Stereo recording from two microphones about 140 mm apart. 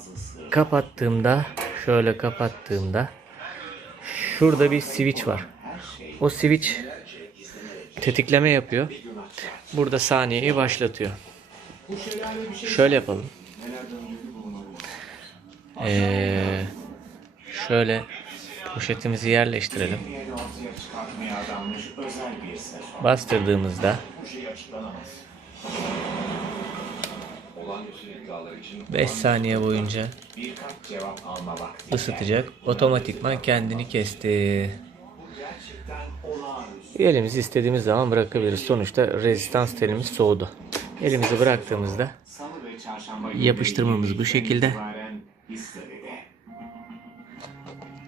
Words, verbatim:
kapattığımda, şöyle kapattığımda şurada bir switch var. O switch tetikleme yapıyor. Burada saniyeyi başlatıyor. Şöyle yapalım. Ee, şöyle poşetimizi yerleştirelim. Bastırdığımızda beş saniye boyunca ısıtacak. Otomatikman kendini kesti. Elimizi istediğimiz zaman bırakabiliriz. Sonuçta rezistans telimiz soğudu. Elimizi bıraktığımızda yapıştırmamız bu şekilde.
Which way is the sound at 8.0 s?
15° right (ahead or behind).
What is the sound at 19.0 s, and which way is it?
Speech, 5° right (ahead or behind).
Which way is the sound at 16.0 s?
5° right (ahead or behind).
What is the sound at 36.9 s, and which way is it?
Speech, 20° right (ahead or behind).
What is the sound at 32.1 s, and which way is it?
Speech, 40° right (ahead or behind).